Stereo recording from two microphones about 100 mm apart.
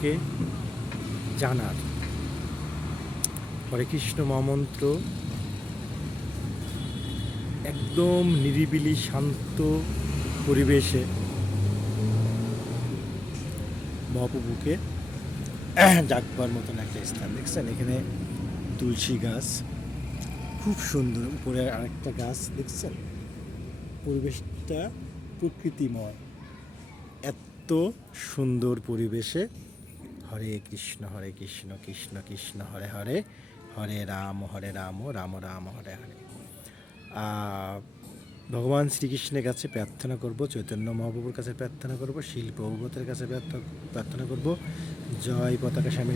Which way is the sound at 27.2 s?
15° left (ahead or behind).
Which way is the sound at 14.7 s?
5° right (ahead or behind).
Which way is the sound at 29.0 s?
30° right (ahead or behind).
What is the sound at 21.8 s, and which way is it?
Speech, 30° left (ahead or behind).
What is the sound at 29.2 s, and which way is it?
Speech, 40° right (ahead or behind).